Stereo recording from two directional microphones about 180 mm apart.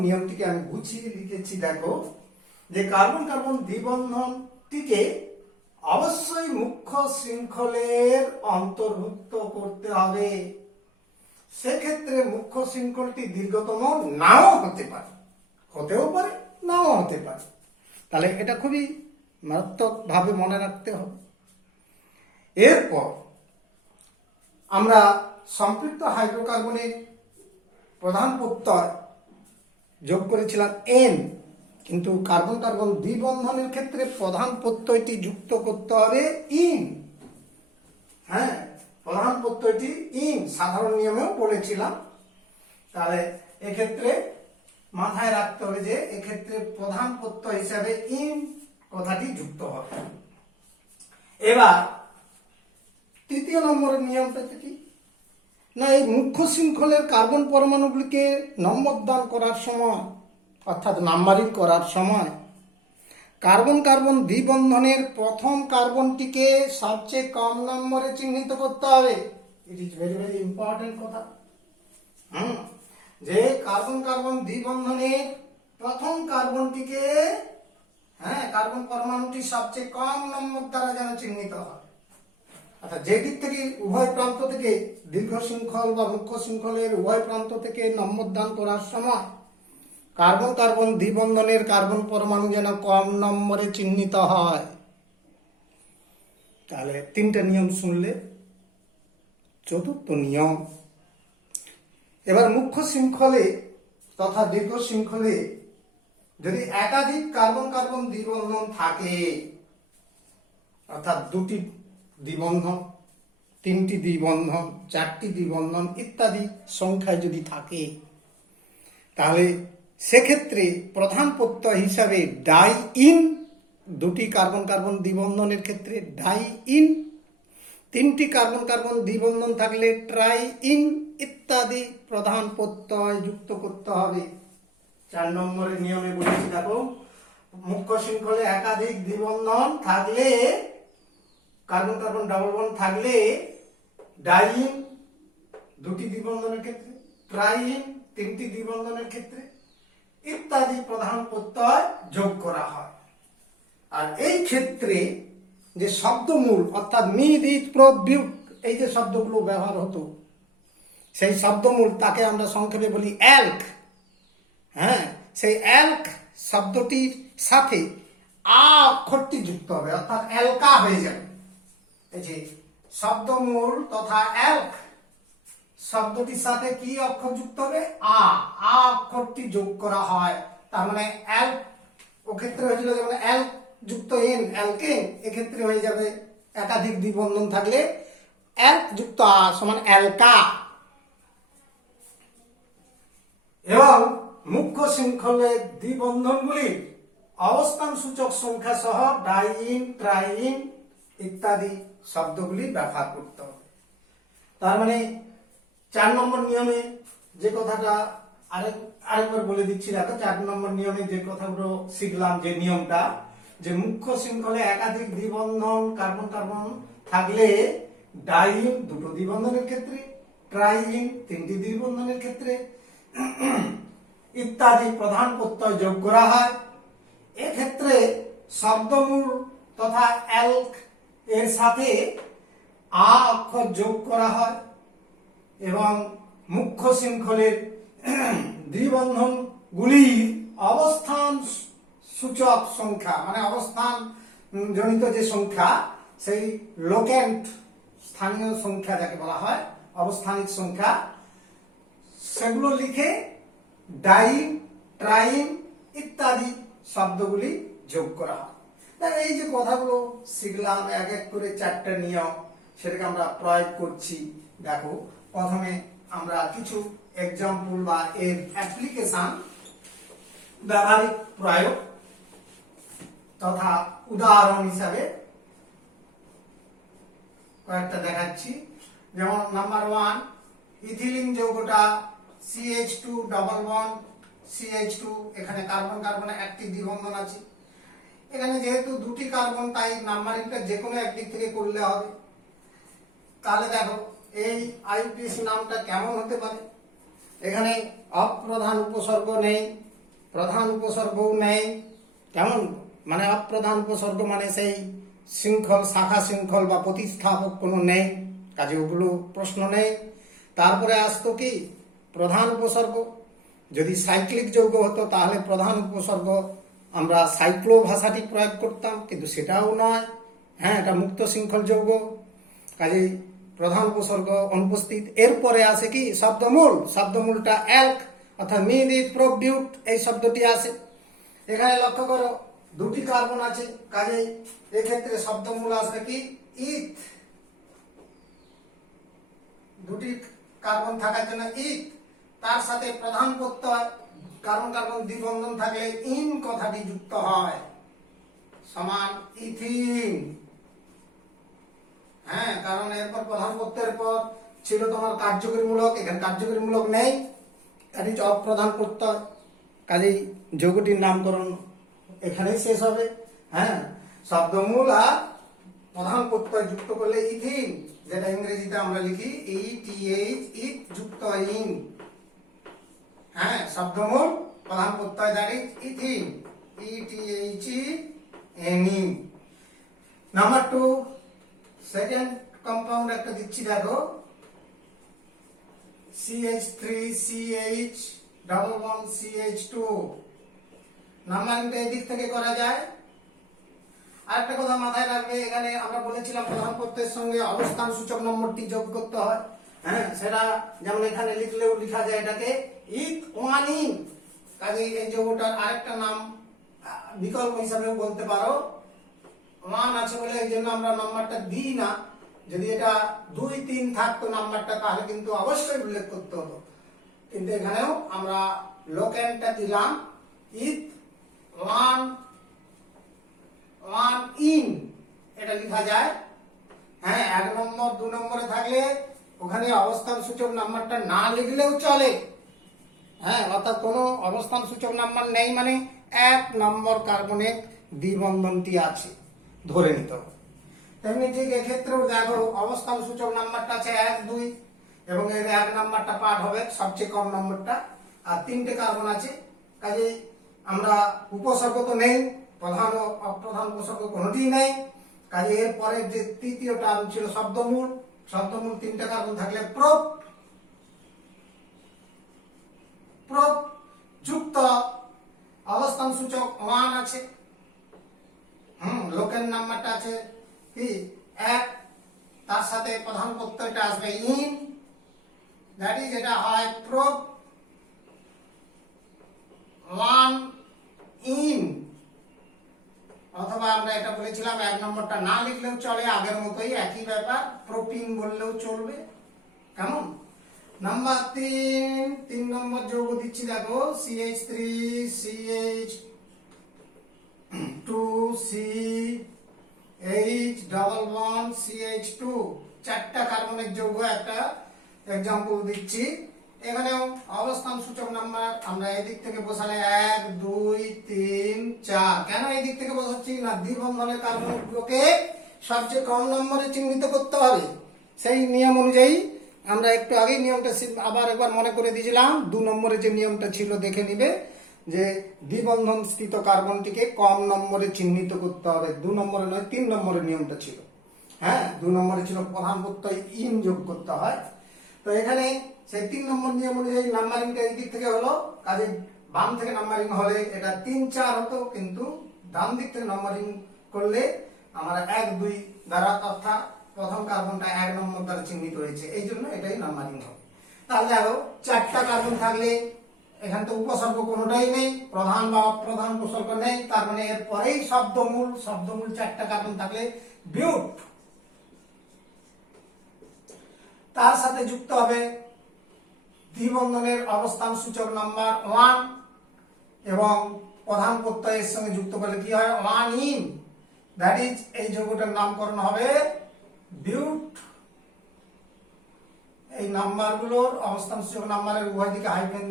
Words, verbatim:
নিয়মটিকে আমি গুছিয়ে লিখেছি, দেখো যে কার্বন কার্বন দ্বিবন্ধনটিকে অবশ্যই মুখ্য শৃঙ্খলের অন্তর্ভুক্ত করতে হবে। সেক্ষেত্রে মুখ্য শৃঙ্খলটি দীর্ঘতম নাও হতে পারে, হতেও পারে নাও হতে পারে। তাহলে এটা খুবই মারাত্মক ভাবে মনে রাখতে হবে। এরপর আমরা সম্পৃক্ত হাইড্রোকার্বনের প্রধান প্রত্যয় যোগ করেছিলাম এন, কিন্তু কার্বন কার্বন দ্বিবন্ধনের ক্ষেত্রে প্রধান প্রত্যয়টি যুক্ত করতে হবে ইন। হ্যাঁ, প্রধান প্রত্যয়টি ইন সাধারণ নিয়মেও বলেছিলাম। তাহলে এক্ষেত্রে মাথায় রাখতে হবে যে এক্ষেত্রে প্রধান প্রত্যয় হিসাবে ইন কথাটি যুক্ত হবে। এবার তৃতীয় নম্বরের নিয়মটা কি না, এই মুখ্য শৃঙ্খলের কার্বন পরমাণুগুলিকে নম্বর দান করার সময় অর্থাৎ নাম্বারিং করার সময় কার্বন কার্বন দ্বিবন্ধনের প্রথম কার্বনটিকে সবচেয়ে কম নম্বরে চিহ্নিত করতে হবে। It is very very important কথা। হুম যে কার্বন কার্বন দ্বিবন্ধনের প্রথম কার্বনটিকে হ্যাঁ কার্বন পরমাণুটি সবচেয়ে কম নম্বর দ্বারা যেন চিহ্নিত হয়। অর্থাৎ যে দিক থেকে উভয় প্রান্ত থেকে দীর্ঘ শৃঙ্খল বা মুখ্য শৃঙ্খলের উভয় প্রান্ত থেকে নম্বর দান করার সময় কার্বন কার্বন দ্বিবন্ধনের কার্বন পরমাণু যেন কম নম্বরে চিহ্নিত হয়। তাহলে তিনটা নিয়ম শুনলে, চতুর্থ নিয়ম, এবার মুখ্য শৃঙ্খলে তথা দীর্ঘ শৃঙ্খলে যদি একাধিক কার্বন কার্বন দ্বিবন্ধন থাকে, অর্থাৎ দুটি দ্বিবন্ধন, তিনটি দ্বিবন্ধন, চারটি দ্বিবন্ধন ইত্যাদি সংখ্যায় যদি থাকে, তাহলে সেক্ষেত্রে প্রধান প্রত্যয় হিসাবে ডাই ইন, দুটি কার্বন কার্বন দ্বিবন্ধনের ক্ষেত্রে ডাই ইন, তিনটি কার্বন কার্বন দ্বিবন্ধন থাকলে ট্রাই ইন ইত্যাদি প্রধান প্রত্যয় যুক্ত করতে হবে। চার নম্বরের নিয়মে বলেছি, দেখো মুখ্য শৃঙ্খলে একাধিক দ্বিবন্ধন থাকলে কার্বন কার্বন ডাবল বন্ড থাকলে ডাইইন দুটি দ্বিবন্ধনের ক্ষেত্রে, ট্রাইইন তিনটি দ্বিবন্ধনের ক্ষেত্রে ইত্যাদি প্রধান প্রত্যয় যোগ করা হয়। আর এই ক্ষেত্রে যে শব্দমূল অর্থাৎ মিদ ইদ প্রবিউট এই যে শব্দগুলো ব্যবহার হতো, সেই শব্দমূল তাকে আমরা সংক্ষেপে বলি অ্যাল্ক। হ্যাঁ, সেই অ্যাল্ক শব্দটির সাথে আ অক্ষরটি যুক্ত হবে, অর্থাৎ অ্যালকা হয়ে যাবে। এই যে শব্দমূল তথা অ্যাল্ক শব্দটির সাথে কি অক্ষর যুক্ত হবে? আ আ অক্ষরটি যোগ করা হয়। তার মানে অ্যাল্ক ও ক্ষেত্রে হয়েছিল যেমন অ্যাল্ক যুক্ত এন অ্যালকেন, এক্ষেত্রে হয়ে যাবে একাধিক দ্বিবন্ধন থাকলে অ্যাল্ক যুক্ত আ সমান অ্যালকা। এবং মুখ্য শৃঙ্খলের দ্বিবন্ধনগুলির অবস্থান সূচক সংখ্যা সহ ডাইইন ট্রাইইন ইত্যাদি শব্দগুলি ব্যবহার করতে হবে। তার মানে চার নম্বর নিয়মে যে কথাটা আরেক আরেকবার বলে দিচ্ছি, দেখো চার নম্বর নিয়মে যে কথাগুলো শিখলাম, যে নিয়মটা যে মুখ্য শৃঙ্খলে একাধিক দ্বিবন্ধন কার্বন কার্বন থাকলে ডাইইন দুটো দ্বিবন্ধনের ক্ষেত্রে, ট্রাইইন তিনটি দ্বিবন্ধনের ক্ষেত্রে ইত্যাদি প্রধান প্রত্যয় যোগ করা হয়। এক্ষেত্রে শব্দমূল তথা অ্যাল্ক এর সাথে আ অক্ষর যোগ করা হয় এবং মুখ্য শৃঙ্খলের দ্বিবন্ধন গুলির অবস্থান সূচক সংখ্যা মানে অবস্থান জনিত যে সংখ্যা, সেই লোকেন্ট স্থানীয় সংখ্যা যাকে বলা হয় অবস্থানিক সংখ্যা, সেগুলো লিখে ডাইন ট্রাইন ইত্যাদি শব্দগুলি যোগ করা হয়। এই যে কথাগুলো শিখলাম এক এক করে চারটা নিয়ম, সেটাকে আমরা প্রয়োগ করছি। দেখো প্রথমে আমরা কিছু এক্সাম্পল বা এর অ্যাপ্লিকেশন ব্যবহারিক প্রয়োগ তথা উদাহরণ হিসাবে কয়েকটা দেখাচ্ছি। যেমন number one, ethylene যৌগটা C H two double bond C H two, এখানে কার্বন কার্বনে একটি দ্বিবন্ধন আছে। এখানে যেহেতু দুটি কার্বন তাই নাম্বারিংটা যে কোনো একদিক থেকে করলে হবে। তাহলে দেখো এই আইপিএস নামটা কেমন হতে পারে। এখানে অপ্রধান উপসর্গ নেই, প্রধান উপসর্গও নেই। কেমন মানে অপ্রধান উপসর্গ মানে সেই শৃঙ্খল, শাখা শৃঙ্খল বা প্রতিস্থাপক কোনো নেই, কাজে ওগুলো প্রশ্ন নেই। তারপরে আসতো কি প্রধান উপসর্গ। যদি সাইক্লিক যৌগ হতো তাহলে প্রধান উপসর্গ আমরা সাইক্লো ভাষাটি প্রয়োগ করতাম, কিন্তু সেটাও নয়। হ্যাঁ, এটা মুক্ত শৃঙ্খল যৌগ, কাজেই প্রধান উপসর্গ অনুপস্থিত। এরপরে আসে কি শব্দমূল। শব্দমূলটা অ্যাল্ক অর্থাৎ মিডিট প্রবিউট এই শব্দটি আসে। এখানে লক্ষ্য করো দুটি কার্বন আছে, কাজেই এক্ষেত্রে শব্দমূল আসবে কি ইথ। দুটি কার্বন থাকার জন্য ইথ, তার সাথে প্রধান প্রত্যয় কার্বন কার্বন দ্বিবন্ধন থাকলে ইন কথাটি যুক্ত হয়, সমান ইথিন। হ্যাঁ, কারণ এরপর প্রধান প্রত্যয়ের পর ছিল তোমার কার্যকরীমূলক, এখানে কার্যকরীমূলক নেই, তার অপ্রধান প্রত্যয়, কাজেই যৌগটির নামকরণ এখানেই শেষ হবে। হ্যাঁ, শব্দমূল আর প্রধান প্রত্যয় যুক্ত করলে ইথিন, যেটা ইংরেজিতে আমরা লিখি ই টি এইচ, ইথ যুক্ত ইন। হ্যাঁ, শব্দমূল প্রধান প্রত্যয় that is ethene, E T H E N E. Number two, second compound একটা দিচ্ছি দেখো, C H three C H double bond C H two. নাম্বারিংটা এদিক থেকে করা যায়। আরেকটা কথা মাথায় রাখবে, এখানে আমরা বলেছিলাম প্রধান প্রত্যয়ের সঙ্গে অবস্থান সূচক নম্বরটি যোগ করতে হয়। হ্যাঁ, সেটা যেমন এখানে লিখলেও লেখা যায় এটাকে ইথ ওয়ান ইন, কাজে এই যৌগটার আরেকটা নাম বিকল্প হিসাবেও বলতে পারো। ওয়ান আছে বলে এই জন্য আমরা নাম্বারটা দিই না। যদি এটা দুই তিন থাকতো নাম্বারটা তাহলে কিন্তু অবশ্যই উল্লেখ করতে হতো, কিন্তু এখানেও আমরা লোকেনটা দিলাম ইথ ওয়ান ওয়ান ইন, এটা লেখা যায়। হ্যাঁ, এক নম্বর দু নম্বরে থাকলে ওখানে অবস্থান সূচক নাম্বারটা না লিখলেও চলে। হ্যাঁ, অর্থাৎ কোনো অবস্থান সূচক নাম্বার নেই মানে এক নম্বর কার্বনের দ্বিবন্ধনটি আছে ধরে নিতে হবে। তেমনি ঠিক এক্ষেত্রেও দেখো অবস্থান সূচক নাম্বারটা আছে এক দুই, এবং এর এক নাম্বারটা পাঠ হবে সবচেয়ে কম নম্বরটা, আর তিনটে কার্বন আছে, কাজেই আমরা উপসর্গ তো নেই, প্রধান ও অপ্রধান উপসর্গ কোনোটিই নেই, কাজে এর পরের যে তৃতীয় টার্ম ছিল শব্দমূল। শব্দমূল তিনটে কার্বন থাকলে প্রোপ প্রোপ যুক্ত অবস্থান সূচক ওয়ান আছে। হম লোকের নাম্বারটা আছে কি এক, তার সাথে প্রধান প্রত্যয়টা আসবে ইন, দ্যাট ইজ এটা হয় প্রোপ ওয়ান ইন। অথবা আমরা এটা বলেছিলাম এক নম্বরটা না লিখলেও চলে, আগের মতোই একই ব্যাপার, প্রোপিন বললেও চলবে। কেমন? নাম্বার তিন, তিন নম্বর যৌগ দিচ্ছি দেখো, C H three C H two C H double bond C H two. চারটা কার্বনের যৌগ, একটা এক্সাম্পল দিচ্ছি। এখানেও অবস্থান সূচক নাম্বার আমরা এদিক থেকে বসালে এক দুই তিন চার। কেন এই দিক থেকে বসাচ্ছি না, দ্বিবন্ধনের কার্বনগুলোকে সবচেয়ে কম নম্বরে চিহ্নিত করতে হবে। সেই নিয়ম অনুযায়ী আমরা একটু আগে নিয়মটা আবার একবার মনে করে দিয়েছিলাম। দু নম্বরে যে নিয়মটা ছিল দেখে নিবে, যে দ্বিবন্ধন স্থিত কার্বনটিকে কম নম্বরে চিহ্নিত করতে হবে। দু নম্বরে নয়, তিন নম্বরের নিয়মটা ছিল। হ্যাঁ, দু নম্বরে ছিল প্রধান প্রত্যয় ইন যোগ করতে হয়। তো এখানে সেই তিন নম্বর নিয়ম অনুযায়ী নাম্বারিংটা এই দিক থেকে হলো, কাজে বাম থেকে নাম্বারিং হলে এটা তিন চার হতো, কিন্তু ডান দিক থেকে নাম্বারিং করলে আমরা এক দুই দ্বারা, অর্থাৎ প্রথম কার্বনটা এক নম্বর দ্বারা চিহ্নিত হয়েছে, এই জন্য এটাই নাম্বারিং হবে। তাহলে দেখো চারটা কার্বন থাকলে এখানে তো উপসর্গ কোনোটাই নেই, প্রধান বা অপ্রধান উপসর্গ নেই, তার মানে এর পরেই শব্দমূল। শব্দমূল চারটা কার্বন থাকলে বিউট, তার সাথে যুক্ত হবে দ্বিবন্ধনের অবস্থান সূচক নাম্বার ওয়ান, এবং প্রধান প্রত্যয়ের সঙ্গে যুক্ত করলে কি হয় ওয়ান ইন, দ্যাট ইজ এই যৌগটার নামকরণ হবে বিউট। এই নাম্বারগুলোর অবস্থান সূচক নাম্বারের উভয় দিকে হাইফেন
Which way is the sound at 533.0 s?
25° right (ahead or behind).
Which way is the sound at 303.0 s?
55° right (ahead or behind).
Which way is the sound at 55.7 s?
40° right (ahead or behind).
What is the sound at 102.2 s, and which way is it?
Speech, 60° right (ahead or behind).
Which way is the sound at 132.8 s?
60° right (ahead or behind).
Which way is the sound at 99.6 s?
50° right (ahead or behind).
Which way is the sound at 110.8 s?
15° right (ahead or behind).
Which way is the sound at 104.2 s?
30° right (ahead or behind).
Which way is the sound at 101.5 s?
45° right (ahead or behind).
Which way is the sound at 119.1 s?
50° right (ahead or behind).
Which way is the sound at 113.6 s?
45° right (ahead or behind).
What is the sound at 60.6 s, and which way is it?
Speech, 30° right (ahead or behind).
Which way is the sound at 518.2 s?
40° right (ahead or behind).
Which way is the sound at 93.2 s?
30° right (ahead or behind).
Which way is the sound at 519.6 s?
60° right (ahead or behind).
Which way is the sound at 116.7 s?
35° right (ahead or behind).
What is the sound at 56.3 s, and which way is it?
Speech, 60° right (ahead or behind).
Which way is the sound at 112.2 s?
30° right (ahead or behind).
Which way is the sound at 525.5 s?
45° right (ahead or behind).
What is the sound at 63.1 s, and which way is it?
Speech, 55° right (ahead or behind).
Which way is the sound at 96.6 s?
50° right (ahead or behind).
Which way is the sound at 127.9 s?
50° right (ahead or behind).